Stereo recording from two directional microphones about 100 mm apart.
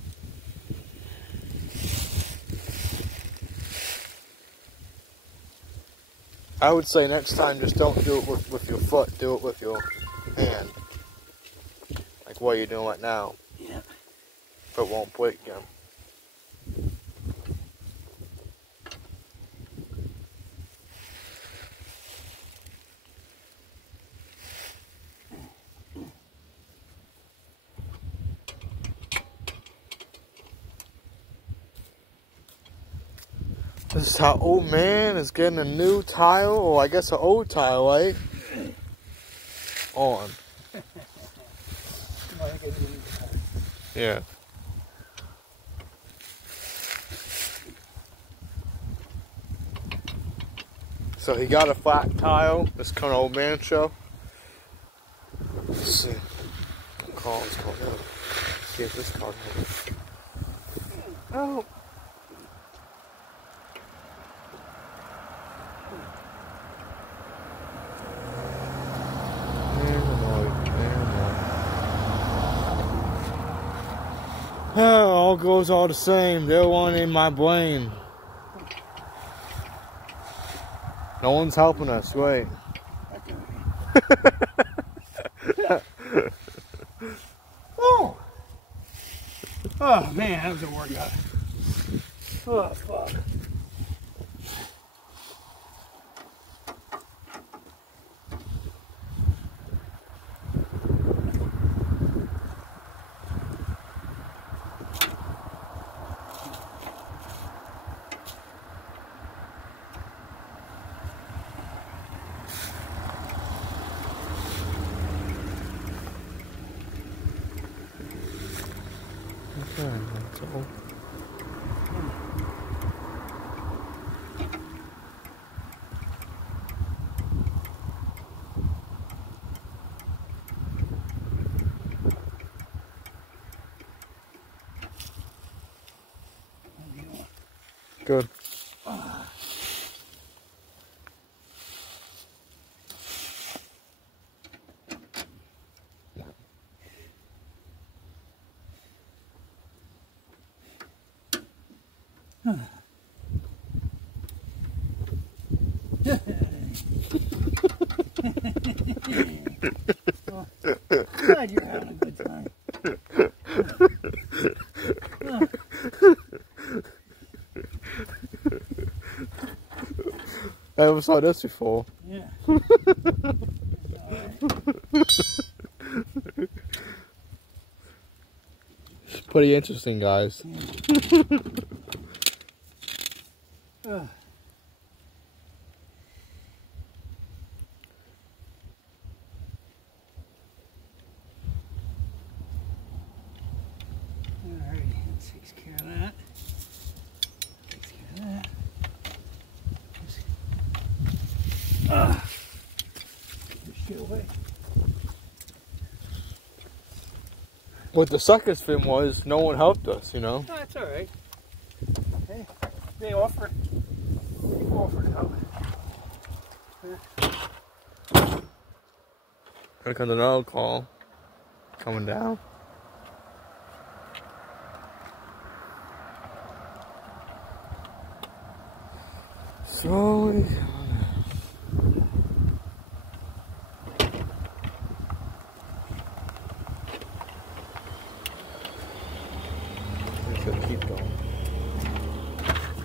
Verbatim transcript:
I would say next time just don't do it with, with your foot, do it with your hand. Like what you're doing right now. Yeah. But it won't break again. This is how old man is getting a new tile, or I guess an old tile, right? On. Yeah. So he got a flat tile, this kind of old man show. Let's see. What call is called out. Get this card. Oh. All goes all the same. They're one in my brain. No one's helping us. Wait. Oh. Oh man, that was a workout. Oh fuck. Good. Huh. Oh, glad you're having a good time. Oh. I never saw this before. Yeah. It's pretty interesting, guys. Yeah. uh. Alright, that takes care of that. Takes care of that. Ah, get away. What the sucker's fin was, no one helped us, you know. No, that's all right. Hey, they offered. They offered help. Here comes another call coming down. Slowly. Keep going.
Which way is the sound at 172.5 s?
50° left (ahead or behind).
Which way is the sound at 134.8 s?
90° right.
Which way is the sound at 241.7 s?
90° right.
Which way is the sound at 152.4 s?
55° right (ahead or behind).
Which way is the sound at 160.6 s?
35° left (ahead or behind).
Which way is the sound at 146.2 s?
90° left.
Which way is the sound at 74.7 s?
45° left (ahead or behind).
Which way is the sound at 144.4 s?
55° right (ahead or behind).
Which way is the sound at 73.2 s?
15° right (ahead or behind).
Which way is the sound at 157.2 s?
55° right (ahead or behind).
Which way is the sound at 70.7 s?
25° right (ahead or behind).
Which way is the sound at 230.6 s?
40° left (ahead or behind).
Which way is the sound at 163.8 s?
25° left (ahead or behind).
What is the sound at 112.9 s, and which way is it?
Vehicle, 30° right (ahead or behind).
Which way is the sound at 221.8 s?
35° left (ahead or behind).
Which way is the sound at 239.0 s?
85° right.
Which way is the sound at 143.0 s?
90° right.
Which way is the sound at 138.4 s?
70° right (ahead or behind).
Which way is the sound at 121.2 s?
30° left (ahead or behind).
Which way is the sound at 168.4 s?
30° left (ahead or behind).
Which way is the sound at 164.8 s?
40° left (ahead or behind).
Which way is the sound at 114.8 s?
30° right (ahead or behind).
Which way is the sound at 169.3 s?
50° right (ahead or behind).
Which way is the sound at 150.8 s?
45° right (ahead or behind).